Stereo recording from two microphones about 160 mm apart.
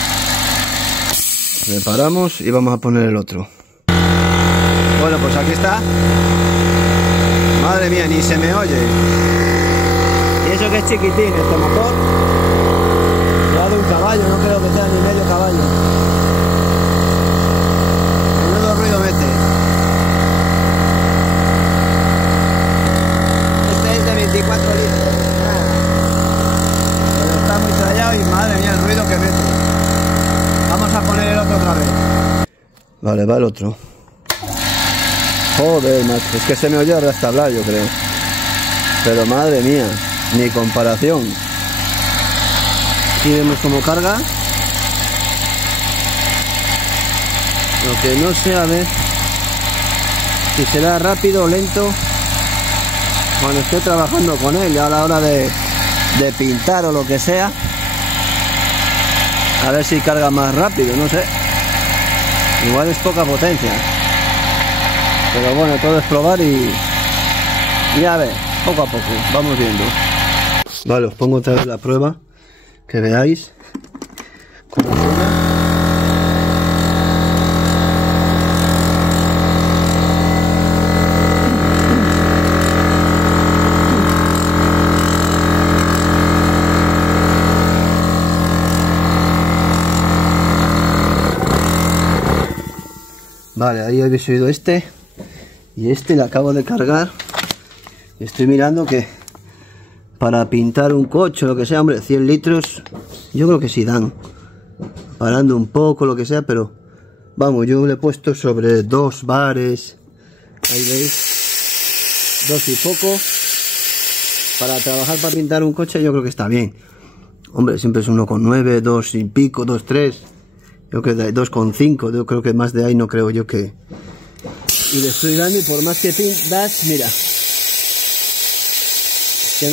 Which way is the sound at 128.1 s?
25° left (ahead or behind).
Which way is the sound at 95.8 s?
15° right (ahead or behind).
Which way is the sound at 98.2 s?
15° left (ahead or behind).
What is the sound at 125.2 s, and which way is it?
Speech, 10° left (ahead or behind).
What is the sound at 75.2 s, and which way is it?
Vehicle, 15° left (ahead or behind).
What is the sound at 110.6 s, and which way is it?
Steam, 70° left (ahead or behind).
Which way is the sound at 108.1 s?
15° left (ahead or behind).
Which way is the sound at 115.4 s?
10° left (ahead or behind).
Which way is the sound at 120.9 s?
10° left (ahead or behind).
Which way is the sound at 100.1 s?
10° left (ahead or behind).